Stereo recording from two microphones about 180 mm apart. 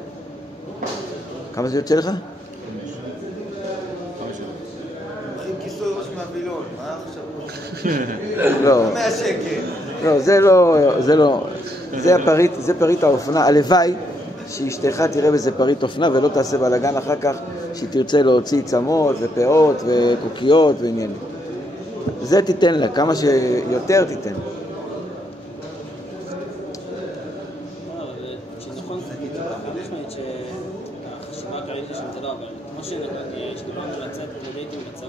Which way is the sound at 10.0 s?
15° left (ahead or behind).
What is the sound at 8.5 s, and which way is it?
A man's voice, 10° right (ahead or behind).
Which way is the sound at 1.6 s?
20° left (ahead or behind).